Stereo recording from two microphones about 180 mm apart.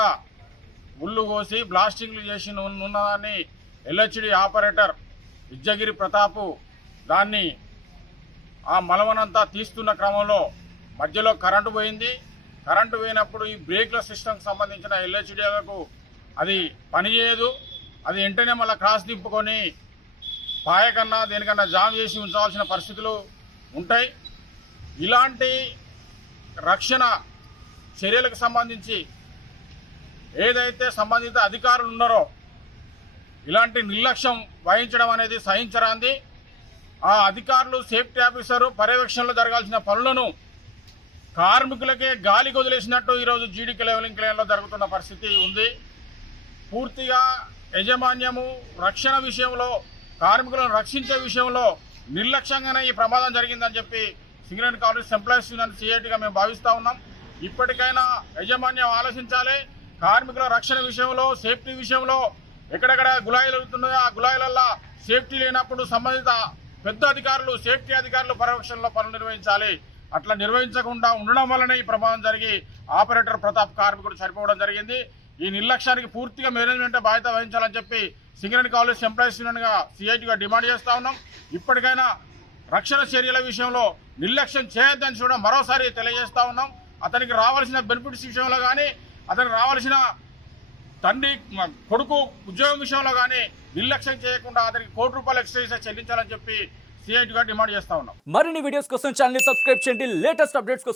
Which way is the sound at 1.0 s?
25° left (ahead or behind).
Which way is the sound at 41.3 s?
30° left (ahead or behind).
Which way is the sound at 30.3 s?
25° left (ahead or behind).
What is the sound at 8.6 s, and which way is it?
A man's voice, 25° left (ahead or behind).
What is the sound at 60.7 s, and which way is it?
Speech, 25° left (ahead or behind).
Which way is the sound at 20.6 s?
25° left (ahead or behind).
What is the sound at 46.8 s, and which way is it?
A man's voice, 25° left (ahead or behind).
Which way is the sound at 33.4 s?
30° left (ahead or behind).